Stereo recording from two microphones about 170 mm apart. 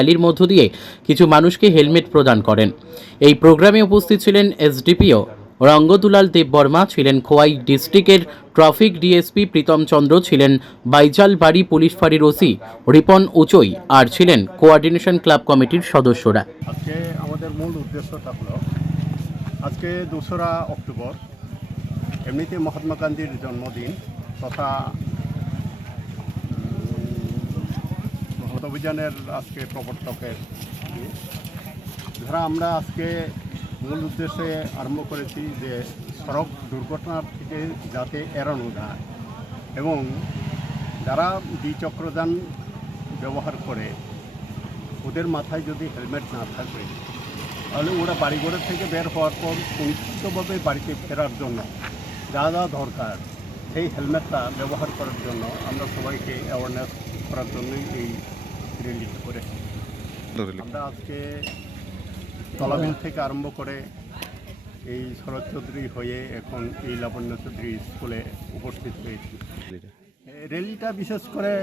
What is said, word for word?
র্যালির মধ্য দিয়ে কিছু মানুষকে হেলমেট প্রদান করেন। এই প্রোগ্রামে উপস্থিত ছিলেন এসডিপিও রঙ্গদুলাল দেববর্মা, ছিলেন খোয়াই ডিস্ট্রিক্টের ট্রাফিক ডিএসপি প্রীতম চন্দ্র, ছিলেন বাইজালবাড়ি পুলিশ ফাঁড়ির ওসি রিপন উচই, আর ছিলেন কোঅর্ডিনেশন ক্লাব কমিটির সদস্যরা। আজকে আমাদের মূল উদ্দেশ্যটা হলো আজকে দোসরা অক্টোবর এমনিতে মহাত্মা গান্ধীর জন্মদিন তথা অভিযানের আজকে প্রবর্তকের, যারা আমরা আজকে মূল উদ্দেশ্যে আরম্ভ করেছি যে সড়ক দুর্ঘটনার থেকে যাতে এড়ানো যায় এবং যারা দ্বিচক্রযান ব্যবহার করে ওদের মাথায় যদি হেলমেট না থাকে তাহলে ওরা বাড়িঘর থেকে বের হওয়ার পর সুনিশ্চিতভাবে বাড়িতে ফেরার জন্য যা যা দরকার সেই হেলমেটটা ব্যবহার করার জন্য আমরা সবাইকে অ্যাওয়ারনেস করার জন্যই এই রিলিজ করে আমরা আজকে তলাবিল থেকে আরম্ভ করে এই শরৎ চৌধুরী হয়ে এখন এই লাবণ্য চৌধুরী স্কুলে উপস্থিত হয়েছি। র্যালিটা বিশেষ করে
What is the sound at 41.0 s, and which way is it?
Speech, 10° left (ahead or behind).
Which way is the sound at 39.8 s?
15° left (ahead or behind).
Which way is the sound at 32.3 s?
20° left (ahead or behind).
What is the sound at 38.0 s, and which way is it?
Speech, 15° left (ahead or behind).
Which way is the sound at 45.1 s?
15° left (ahead or behind).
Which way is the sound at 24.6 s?
20° left (ahead or behind).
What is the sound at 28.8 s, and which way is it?
Speech, 15° left (ahead or behind).